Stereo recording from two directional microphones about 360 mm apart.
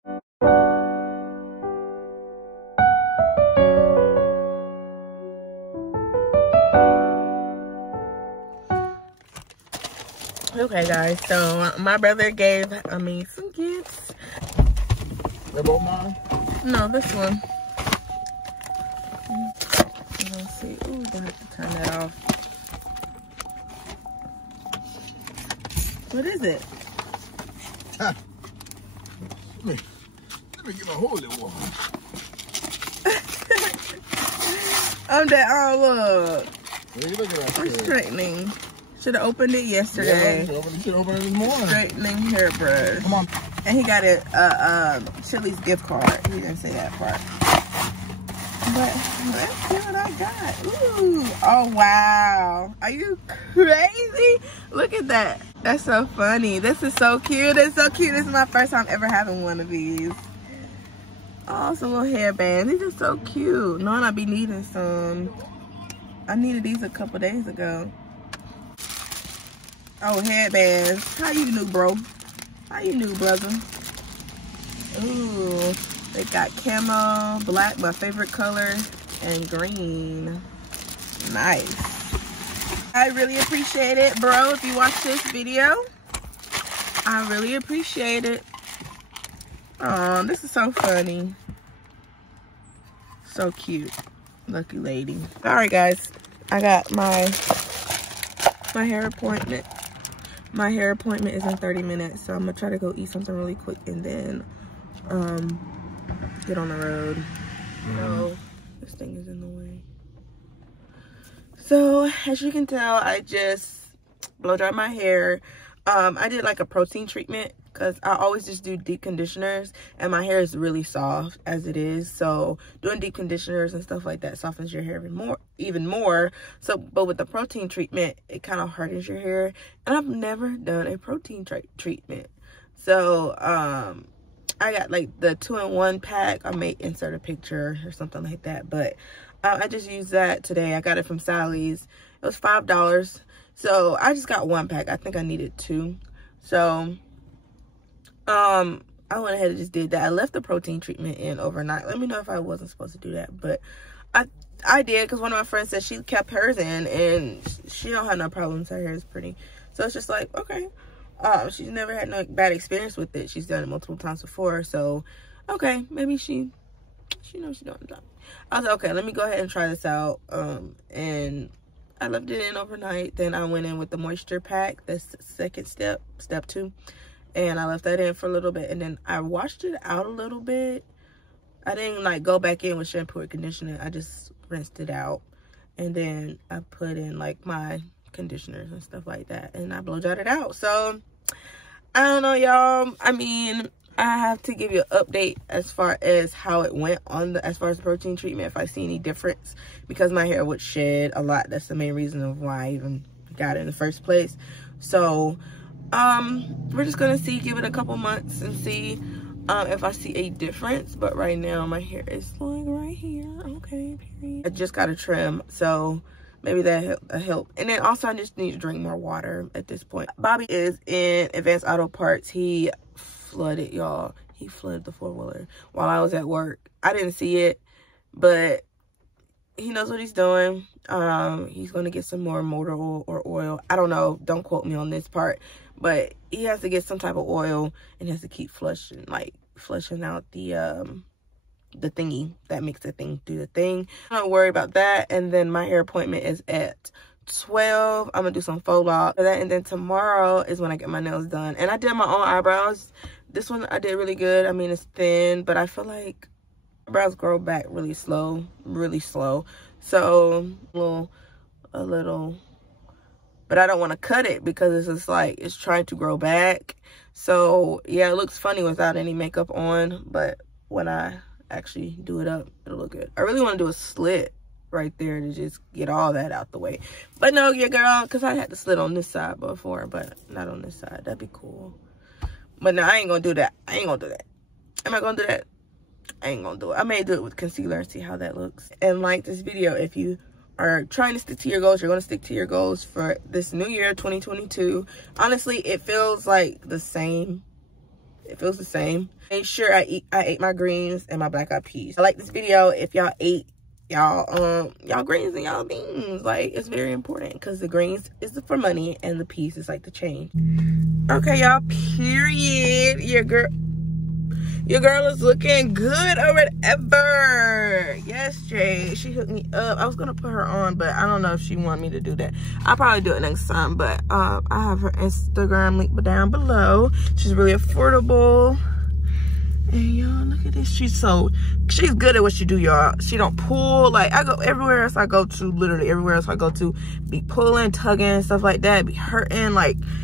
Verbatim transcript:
Okay, guys, so my brother gave me some gifts. They're both mine? No, this one. Let's see. Ooh, I have to turn that off. What is it? Huh. Let me, let me get my holy water. I'm that all up. What are you looking at? I'm straightening. Should have opened it yesterday. Yeah, you should have opened it this morning. Straightening hairbrush. Come on. And he got a, a, a Chili's gift card. He didn't say that part. But let's see what I got. Ooh. Oh, wow. Are you crazy? Look at that. That's so funny. This is so cute. It's so cute. This is my first time ever having one of these. Oh, some little hairbands. These are so cute. Knowing I'd be needing some. I needed these a couple days ago. Oh, headbands. How you knew, bro? How you knew, brother? Ooh, they got camo, black, my favorite color, and green. Nice. I really appreciate it, bro. If you watch this video, I really appreciate it. Oh, this is so funny. So cute. Lucky lady. All right, guys. I got my my hair appointment. My hair appointment is in thirty minutes, so I'm gonna try to go eat something really quick and then um, get on the road. Mm-hmm. So this thing is in the way. So as you can tell, I just blow dry my hair. Um, I did like a protein treatment because I always just do deep conditioners and my hair is really soft as it is. So doing deep conditioners and stuff like that softens your hair even more, even more. So, but with the protein treatment, it kind of hardens your hair. And I've never done a protein treatment. So, um, I got like the two in one pack. I may insert a picture or something like that. But uh, I just used that today. I got it from Sally's. It was five dollars. So I just got one pack. I think I needed two. So um, I went ahead and just did that. I left the protein treatment in overnight. Let me know if I wasn't supposed to do that. But I I did because one of my friends said she kept hers in and she don't have no problems. Her hair is pretty. So it's just like, okay. Um, she's never had no bad experience with it. She's done it multiple times before. So, okay, maybe she, she knows she's doing the job. I was like, okay, let me go ahead and try this out. Um, and I left it in overnight. Then I went in with the moisture pack. That's the second step, step two. And I left that in for a little bit. And then I washed it out a little bit. I didn't like go back in with shampoo or conditioner. I just rinsed it out. And then I put in like my conditioners and stuff like that. And I blow dried it out. So I don't know, y'all. I mean, I have to give you an update as far as how it went on the, as far as the protein treatment, if I see any difference, because my hair would shed a lot. That's the main reason of why I even got it in the first place. So um we're just gonna see, give it a couple months and see um if I see a difference. But right now my hair is like right here. Okay, period. I just got a trim, so maybe that help, help. And then also I just need to drink more water at this point. Bobby is in Advanced Auto Parts. He flooded, y'all. He flooded the four-wheeler while I was at work. I didn't see it, but he knows what he's doing. Um he's gonna get some more motor oil or oil. I don't know, don't quote me on this part, but he has to get some type of oil and has to keep flushing, like flushing out the um the thingy that makes the thing do the thing. Don't worry about that. And then my hair appointment is at twelve. I'm gonna do some faux lock for that, and then tomorrow is when I get my nails done. And I did my own eyebrows. This one I did really good. I mean, it's thin, but I feel like eyebrows grow back really slow, really slow. So a little, a little, but I don't want to cut it because it's just like it's trying to grow back. So yeah, it looks funny without any makeup on, but when I actually do it up, it'll look good. I really want to do a slit right there to just get all that out the way. But no, yeah, girl, because I had to slit on this side before, but not on this side. That'd be cool. But no, I ain't gonna do that. I ain't gonna do that. Am I gonna do that? I ain't gonna do it. I may do it with concealer and see how that looks. And like this video if you are trying to stick to your goals. You're gonna stick to your goals for this new year, twenty twenty-two. Honestly, it feels like the same. It feels the same. Make sure I eat I ate my greens and my black eyed peas. I like this video if y'all ate y'all um y'all greens and y'all beans. Like, it's very important because the greens is for money and the peas is like the change. Okay, y'all, period. Your girl Your girl is looking good or whatever. Yes, Jade. She hooked me up. I was going to put her on, but I don't know if she wanted me to do that. I'll probably do it next time, but uh, I have her Instagram link down below. She's really affordable. And y'all, look at this. She's so, she's good at what she do, y'all. She don't pull. Like, I go everywhere else I go to, literally everywhere else I go to, be pulling, tugging, stuff like that, be hurting. Like,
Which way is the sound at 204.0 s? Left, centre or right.
Centre.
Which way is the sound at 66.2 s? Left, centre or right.
Centre.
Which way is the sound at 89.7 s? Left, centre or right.
Centre.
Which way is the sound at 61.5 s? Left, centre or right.
Centre.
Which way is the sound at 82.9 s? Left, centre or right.
Centre.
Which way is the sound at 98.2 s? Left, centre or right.
Centre.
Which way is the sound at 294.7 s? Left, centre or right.
Centre.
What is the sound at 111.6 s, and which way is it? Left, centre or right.
Speech, centre.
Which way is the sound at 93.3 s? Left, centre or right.
Centre.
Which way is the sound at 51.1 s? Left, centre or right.
Centre.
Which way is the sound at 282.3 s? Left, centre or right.
Centre.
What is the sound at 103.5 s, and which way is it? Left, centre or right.
Speech, right.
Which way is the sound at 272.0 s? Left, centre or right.
Centre.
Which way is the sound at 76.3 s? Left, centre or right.
Centre.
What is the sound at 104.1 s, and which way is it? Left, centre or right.
Speech, centre.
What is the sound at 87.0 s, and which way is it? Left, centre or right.
Speech, centre.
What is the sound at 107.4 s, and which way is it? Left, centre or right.
Vehicle, left.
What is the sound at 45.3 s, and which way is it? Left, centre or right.
Speech, centre.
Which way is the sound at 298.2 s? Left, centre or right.
Centre.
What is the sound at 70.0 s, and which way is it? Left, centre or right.
Speech, centre.